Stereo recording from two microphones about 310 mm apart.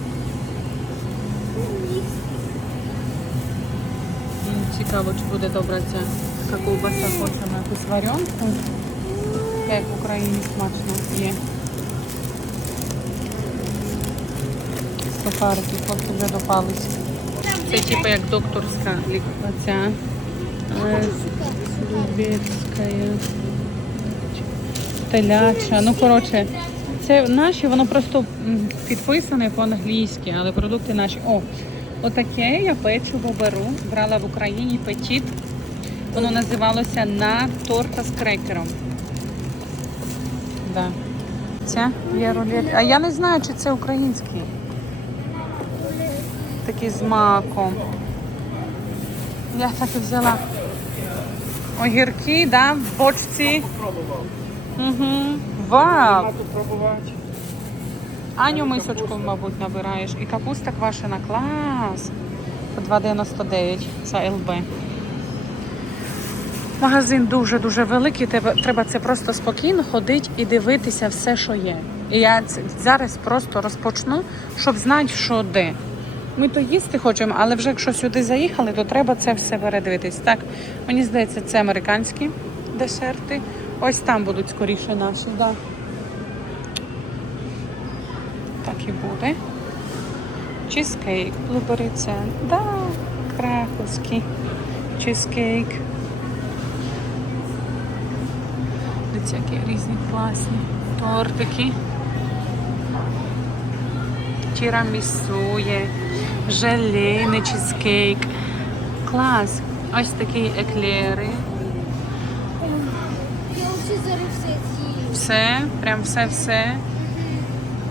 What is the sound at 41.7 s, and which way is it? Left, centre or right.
Speech, centre.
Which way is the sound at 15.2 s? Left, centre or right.
Centre.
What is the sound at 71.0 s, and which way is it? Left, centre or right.
Speech, centre.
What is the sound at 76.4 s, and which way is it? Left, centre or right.
Speech, centre.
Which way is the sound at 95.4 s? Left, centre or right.
Centre.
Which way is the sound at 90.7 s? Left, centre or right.
Centre.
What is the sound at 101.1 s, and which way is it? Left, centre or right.
Speech, centre.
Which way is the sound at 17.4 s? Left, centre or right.
Centre.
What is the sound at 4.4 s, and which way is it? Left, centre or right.
Speech, centre.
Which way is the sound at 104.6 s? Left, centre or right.
Centre.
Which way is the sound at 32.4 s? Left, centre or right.
Right.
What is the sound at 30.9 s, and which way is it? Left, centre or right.
Speech, right.